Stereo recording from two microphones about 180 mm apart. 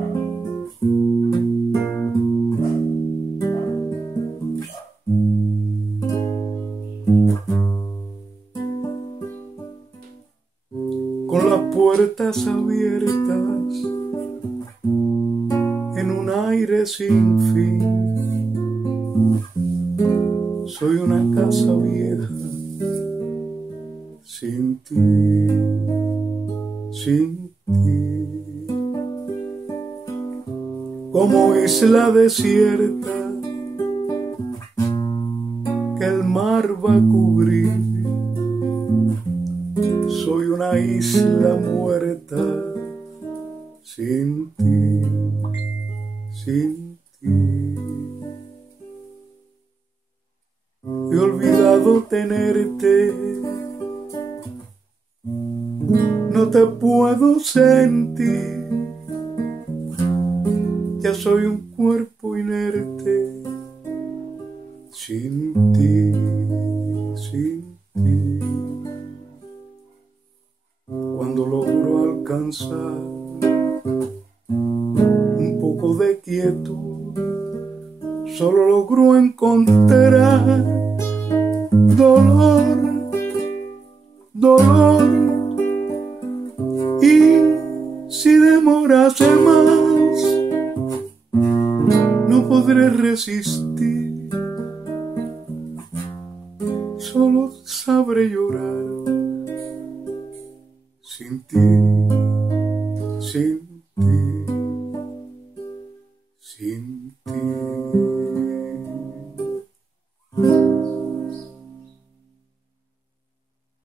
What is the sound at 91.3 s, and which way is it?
Guitar, 15° left (ahead or behind).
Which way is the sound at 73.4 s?
15° left (ahead or behind).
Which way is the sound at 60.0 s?
20° left (ahead or behind).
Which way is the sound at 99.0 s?
15° left (ahead or behind).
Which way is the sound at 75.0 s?
10° left (ahead or behind).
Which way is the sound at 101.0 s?
Centre (ahead or behind).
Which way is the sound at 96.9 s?
Centre (ahead or behind).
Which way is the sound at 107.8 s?
15° left (ahead or behind).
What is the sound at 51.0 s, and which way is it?
Music, centre (ahead or behind).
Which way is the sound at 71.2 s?
Centre (ahead or behind).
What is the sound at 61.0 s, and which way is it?
Music, centre (ahead or behind).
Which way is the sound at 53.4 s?
20° left (ahead or behind).